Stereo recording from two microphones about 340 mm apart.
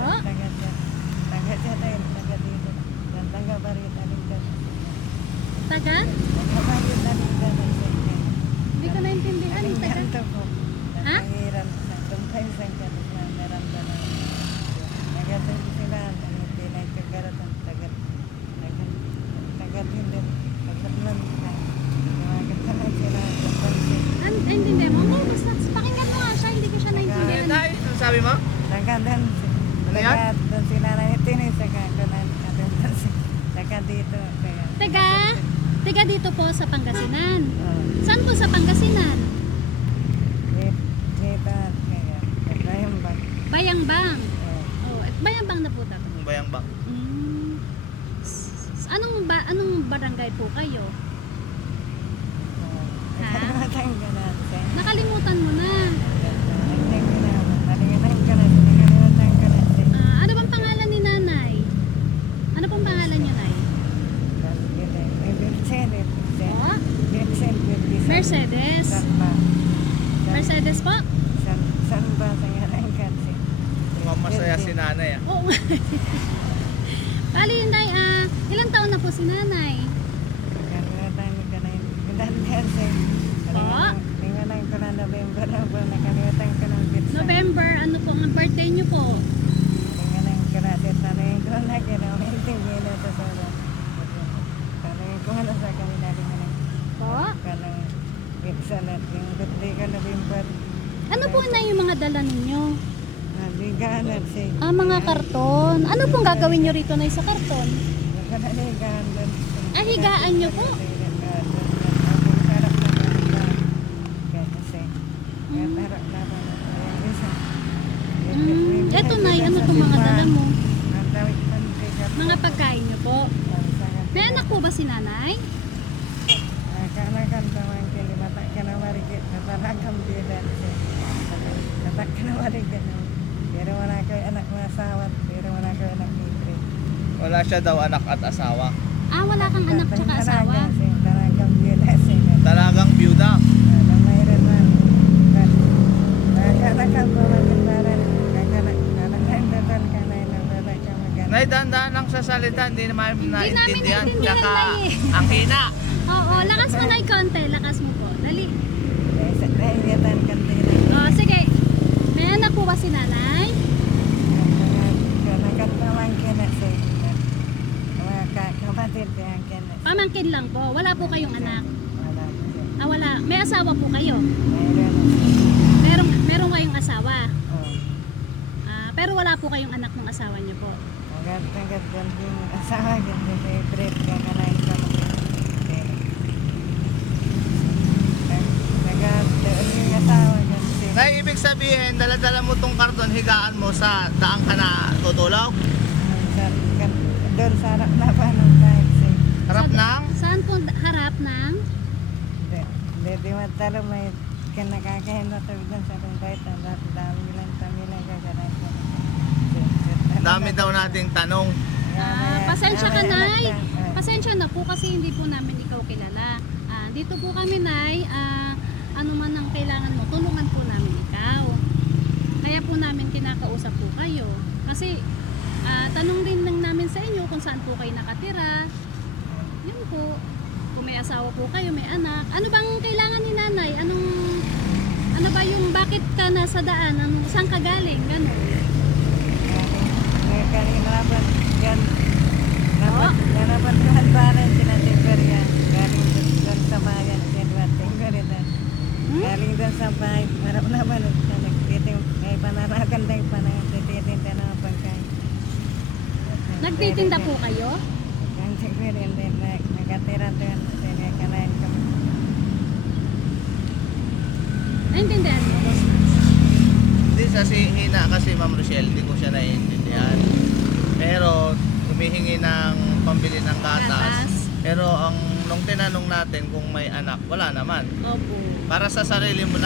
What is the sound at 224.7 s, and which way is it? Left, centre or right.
Speech, right.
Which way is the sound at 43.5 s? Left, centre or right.
Right.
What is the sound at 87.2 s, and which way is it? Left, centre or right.
Speech, right.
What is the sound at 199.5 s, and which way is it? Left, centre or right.
Speech, left.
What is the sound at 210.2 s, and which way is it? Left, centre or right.
Speech, left.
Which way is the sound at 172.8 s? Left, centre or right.
Right.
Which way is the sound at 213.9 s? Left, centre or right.
Right.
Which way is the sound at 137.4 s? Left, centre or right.
Left.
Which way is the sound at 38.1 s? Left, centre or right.
Right.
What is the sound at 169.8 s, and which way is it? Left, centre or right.
Speech, right.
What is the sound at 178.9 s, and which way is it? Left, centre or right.
Speech, right.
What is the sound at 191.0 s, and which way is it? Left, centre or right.
Speech, left.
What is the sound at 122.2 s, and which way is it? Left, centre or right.
Speech, right.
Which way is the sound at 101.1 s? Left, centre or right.
Right.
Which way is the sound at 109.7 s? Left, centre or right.
Right.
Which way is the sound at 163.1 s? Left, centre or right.
Right.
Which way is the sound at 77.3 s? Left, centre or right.
Right.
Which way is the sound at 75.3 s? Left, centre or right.
Right.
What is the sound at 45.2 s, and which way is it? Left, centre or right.
Vehicle, right.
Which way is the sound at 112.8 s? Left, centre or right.
Left.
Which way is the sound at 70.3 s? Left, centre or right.
Right.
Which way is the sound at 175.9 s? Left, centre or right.
Right.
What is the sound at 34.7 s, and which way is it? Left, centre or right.
Vehicle, right.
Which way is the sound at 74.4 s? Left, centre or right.
Left.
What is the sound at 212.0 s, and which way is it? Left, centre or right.
Speech, right.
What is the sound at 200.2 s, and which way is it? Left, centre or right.
Speech, right.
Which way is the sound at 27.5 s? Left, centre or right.
Left.